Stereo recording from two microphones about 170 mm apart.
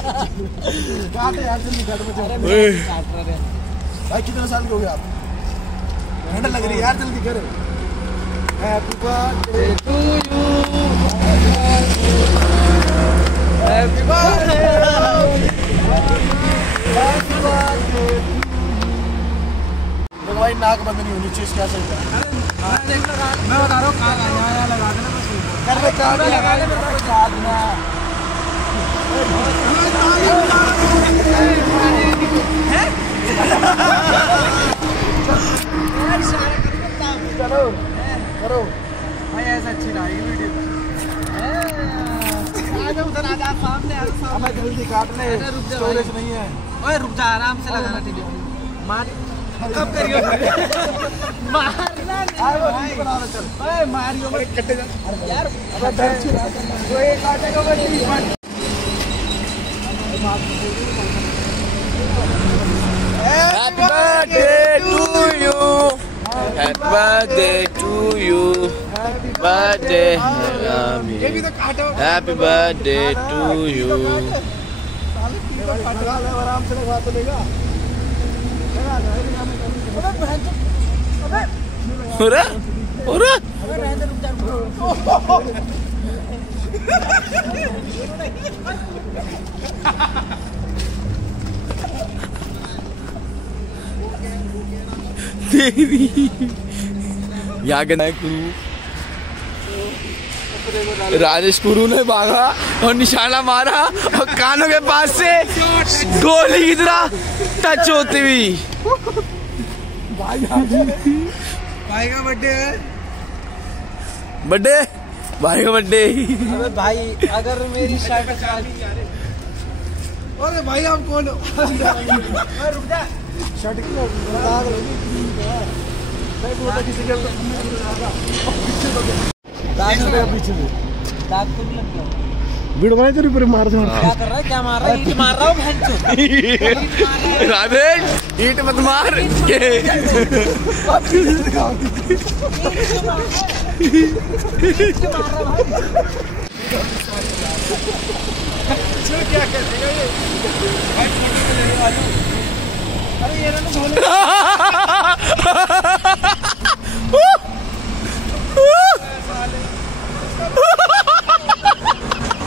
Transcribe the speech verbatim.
भाई कितने साल के हो गए आप? ठंड लग रही है यार, जल्दी करो। Happy birthday to you, happy birthday, happy birthday. तो भाई नाक बंद नहीं होनी चाहिए, क्या चलता है? मैं बता रहा हूँ कहाँ आया लगा देना, बस कर ले चार लगा ले मेरे को याद ना। चलो करो भाई, ऐसा अच्छी रहेगी वीडियो। आजा उधर आजा, सामने आजा सामने। हमें जल्दी काट ले, स्टोरेज नहीं है। ओए रुक जा, आराम से लगाना ठीक है। मार कब करियो मारना नहीं भाई, चल ओए मारियो मत कटे यार। अब डर से तो एक काटेगा बस तीस minute. Happy birthday to you, happy birthday to you, happy birthday happy birthday to you. आराम से लगा तो लेगा। अरे अरे तेरी यहाँ के राजेश कुरू ने भागा और निशाना मारा और कानों के पास से गोली की तरह टच होती हुई। भाई का बर्थडे है, बर्थडे भाई का बर्थडे। भाई अगर मेरी शर्ट अरे भाई आप कौन हो? रुक जा, शर्ट की किसी के पीछे दाग तो लग गया। वीडियो बनाई तेरी पर मार दो। क्या कर रहा है, क्या मार रहा है? ईंट मार रहा हूँ भैंचो। राजेश ईंट मत मार के। क्या करेगा ये? अरे ये ना बोले।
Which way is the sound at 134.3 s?
10° left (ahead or behind).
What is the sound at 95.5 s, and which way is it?
A man's voice, centre (ahead or behind).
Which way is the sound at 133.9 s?
20° left (ahead or behind).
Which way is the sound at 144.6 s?
Centre (ahead or behind).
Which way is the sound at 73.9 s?
30° left (ahead or behind).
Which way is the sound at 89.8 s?
90° left.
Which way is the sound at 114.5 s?
15° right (ahead or behind).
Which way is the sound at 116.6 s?
20° left (ahead or behind).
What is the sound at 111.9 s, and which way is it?
A man's voice, 75° left (ahead or behind).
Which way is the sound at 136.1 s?
5° right (ahead or behind).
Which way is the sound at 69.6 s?
5° right (ahead or behind).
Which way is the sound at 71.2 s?
40° left (ahead or behind).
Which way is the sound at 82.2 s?
5° right (ahead or behind).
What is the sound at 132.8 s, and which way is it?
A man's voice, 60° right (ahead or behind).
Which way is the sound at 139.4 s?
5° right (ahead or behind).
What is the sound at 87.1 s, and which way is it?
Bow-wow, 50° left (ahead or behind).